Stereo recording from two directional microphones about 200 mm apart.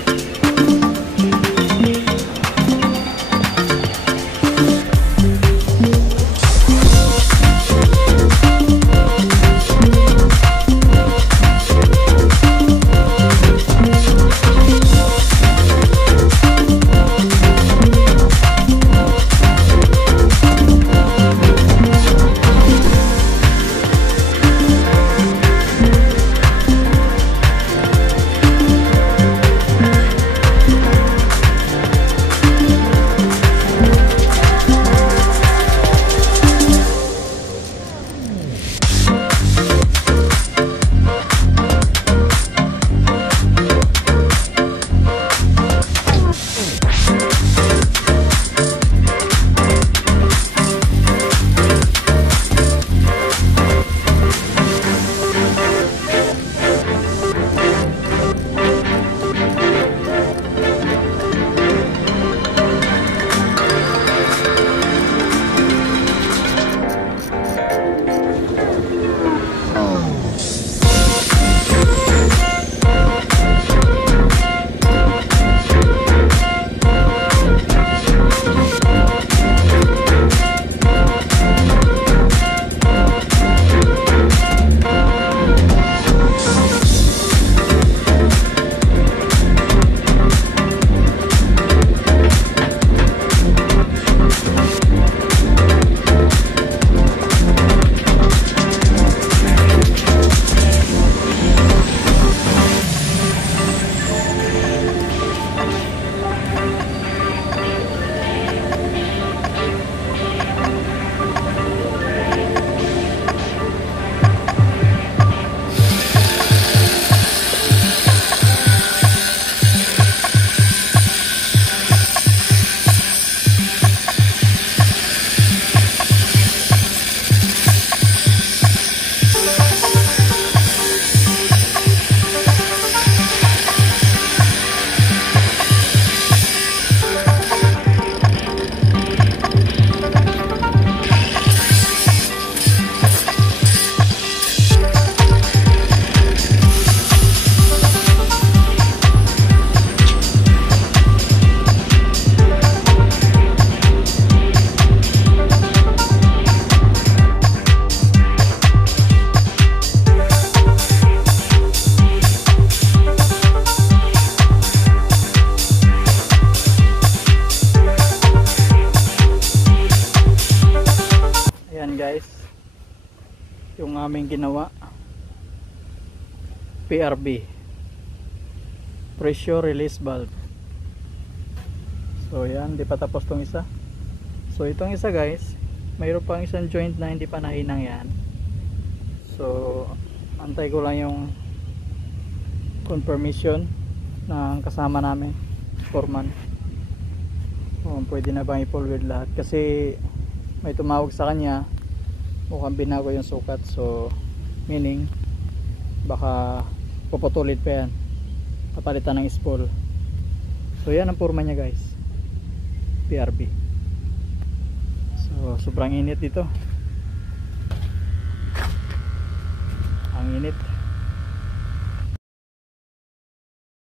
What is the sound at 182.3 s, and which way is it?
Speech, 15° left (ahead or behind).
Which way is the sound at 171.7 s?
10° left (ahead or behind).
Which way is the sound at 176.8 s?
5° left (ahead or behind).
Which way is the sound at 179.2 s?
Centre (ahead or behind).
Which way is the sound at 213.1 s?
10° left (ahead or behind).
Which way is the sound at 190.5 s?
15° left (ahead or behind).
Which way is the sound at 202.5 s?
15° left (ahead or behind).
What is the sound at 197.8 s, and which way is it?
Speech, 5° left (ahead or behind).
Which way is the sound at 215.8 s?
5° left (ahead or behind).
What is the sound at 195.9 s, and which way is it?
Speech, 10° left (ahead or behind).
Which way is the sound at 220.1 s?
5° left (ahead or behind).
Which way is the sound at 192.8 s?
15° left (ahead or behind).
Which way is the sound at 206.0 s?
15° left (ahead or behind).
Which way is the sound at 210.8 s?
10° left (ahead or behind).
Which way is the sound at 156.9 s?
10° left (ahead or behind).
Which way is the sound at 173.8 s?
Centre (ahead or behind).